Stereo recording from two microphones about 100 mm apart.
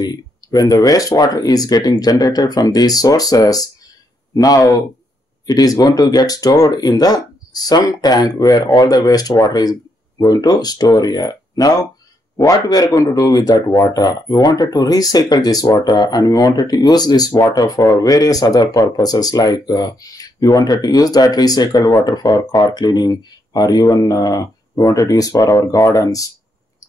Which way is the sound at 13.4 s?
30° left (ahead or behind).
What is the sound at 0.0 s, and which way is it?
Speech, 35° left (ahead or behind).